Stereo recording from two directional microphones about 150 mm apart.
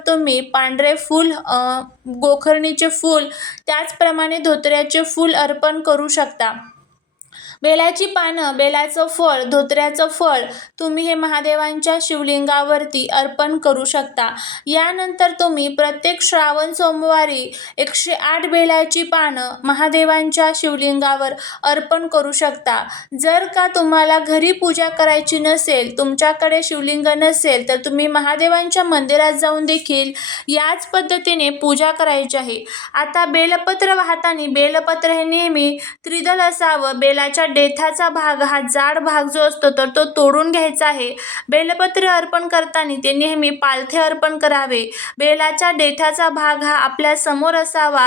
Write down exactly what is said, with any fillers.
तुम्ही पांढरे फूल, गोखरणीचे फूल, त्याचप्रमाणे धोत्र्याचे फूल अर्पण करू शकता. बेलाची पानं, बेलाचं फळ, धोत्र्याचं फळ तुम्ही हे महादेवांच्या शिवलिंगावरती अर्पण करू शकता. यानंतर तुम्ही प्रत्येक श्रावण सोमवारी एकशे आठ बेलाची पानं महादेवांच्या शिवलिंगावर अर्पण करू शकता. जर का तुम्हाला घरी पूजा करायची नसेल, तुमच्याकडे शिवलिंग नसेल, तर तुम्ही महादेवांच्या मंदिरात जाऊन देखील याच पद्धतीने पूजा करायची आहे. आता बेलपत्र वाहताना बेलपत्र हे नेहमी त्रिदल असावं. बेलाच्या देठाचा भाग, हा जाड भाग जो असतो तर तो तोडून घ्यायचा आहे. बेलपत्र अर्पण करताना ते नेहमी पालथे अर्पण करावे. बेलाच्या देठाचा भाग हा आपल्या समोर असावा.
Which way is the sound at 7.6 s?
25° left (ahead or behind).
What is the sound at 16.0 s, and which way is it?
A woman's voice, 25° left (ahead or behind).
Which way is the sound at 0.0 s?
20° left (ahead or behind).